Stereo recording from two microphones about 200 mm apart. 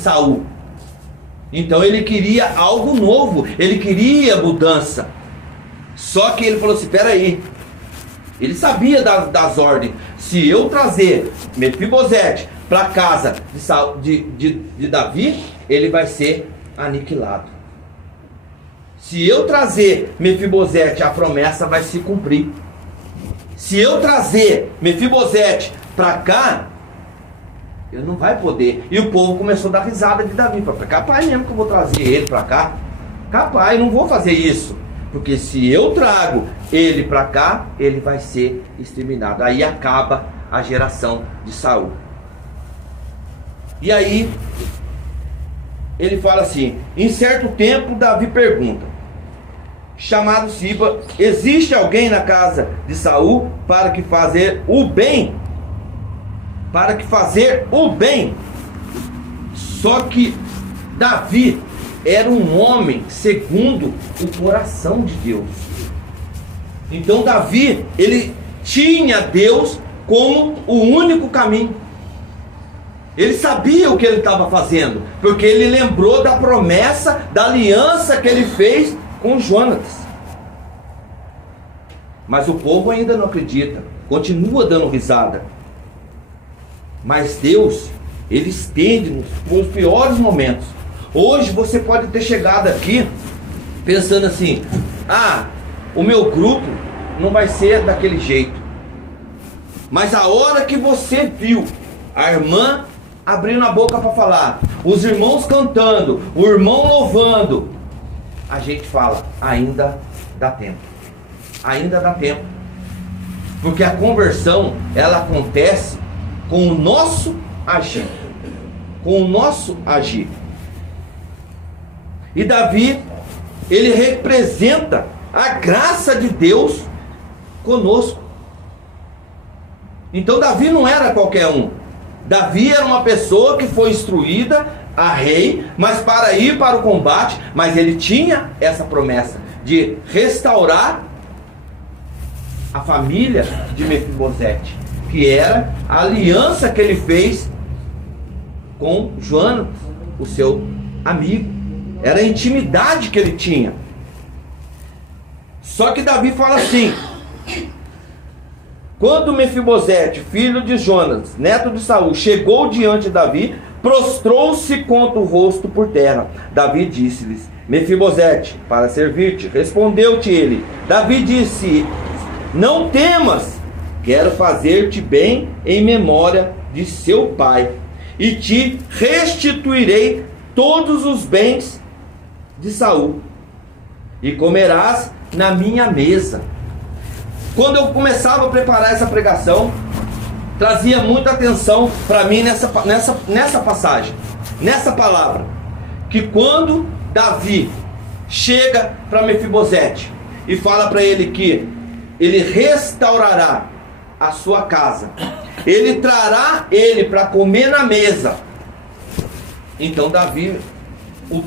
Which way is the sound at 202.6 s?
60° right (ahead or behind).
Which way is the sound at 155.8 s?
60° right (ahead or behind).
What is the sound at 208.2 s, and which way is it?
Speech, 60° right (ahead or behind).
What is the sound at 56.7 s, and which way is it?
Speech, 55° right (ahead or behind).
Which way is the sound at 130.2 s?
60° right (ahead or behind).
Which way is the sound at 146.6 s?
70° right (ahead or behind).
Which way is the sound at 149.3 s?
60° right (ahead or behind).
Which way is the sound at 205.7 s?
55° right (ahead or behind).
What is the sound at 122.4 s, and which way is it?
Speech, 60° right (ahead or behind).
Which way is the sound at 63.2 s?
60° right (ahead or behind).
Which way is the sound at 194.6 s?
60° right (ahead or behind).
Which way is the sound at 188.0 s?
60° right (ahead or behind).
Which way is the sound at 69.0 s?
60° right (ahead or behind).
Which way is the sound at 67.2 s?
55° right (ahead or behind).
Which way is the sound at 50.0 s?
55° right (ahead or behind).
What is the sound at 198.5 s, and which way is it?
Speech, 60° right (ahead or behind).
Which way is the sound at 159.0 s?
55° right (ahead or behind).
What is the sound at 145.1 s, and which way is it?
Speech, 55° right (ahead or behind).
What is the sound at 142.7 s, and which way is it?
Speech, 60° right (ahead or behind).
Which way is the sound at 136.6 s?
55° right (ahead or behind).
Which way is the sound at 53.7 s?
55° right (ahead or behind).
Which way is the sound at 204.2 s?
55° right (ahead or behind).